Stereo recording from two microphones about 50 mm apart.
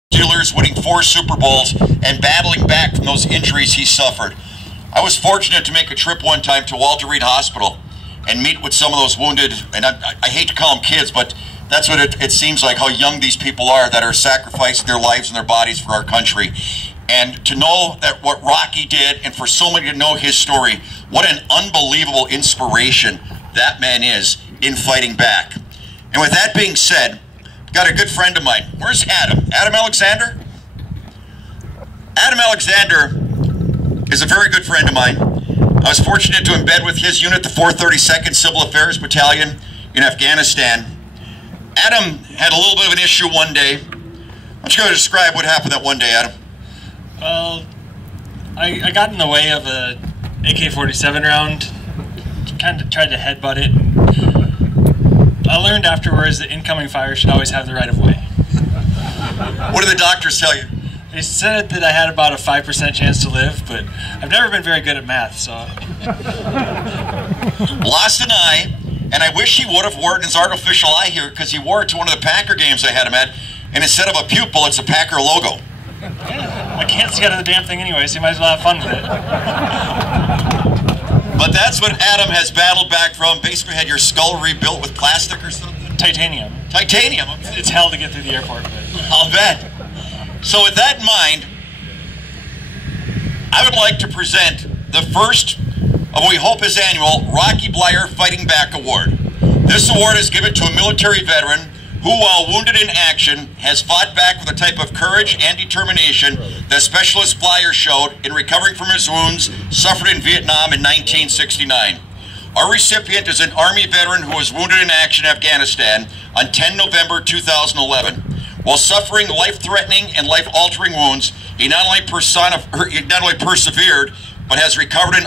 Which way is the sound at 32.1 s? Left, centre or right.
Centre.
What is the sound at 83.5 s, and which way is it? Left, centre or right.
Speech, centre.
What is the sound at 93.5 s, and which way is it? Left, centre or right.
Speech, centre.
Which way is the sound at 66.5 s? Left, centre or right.
Right.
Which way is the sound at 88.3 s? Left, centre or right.
Right.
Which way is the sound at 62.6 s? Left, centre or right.
Centre.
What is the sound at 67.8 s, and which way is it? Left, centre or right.
A man's voice, centre.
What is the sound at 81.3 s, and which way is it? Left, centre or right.
A man's voice, centre.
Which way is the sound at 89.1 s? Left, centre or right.
Centre.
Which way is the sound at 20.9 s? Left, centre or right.
Centre.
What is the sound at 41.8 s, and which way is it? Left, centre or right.
A man's voice, centre.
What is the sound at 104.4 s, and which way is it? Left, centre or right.
A man's voice, centre.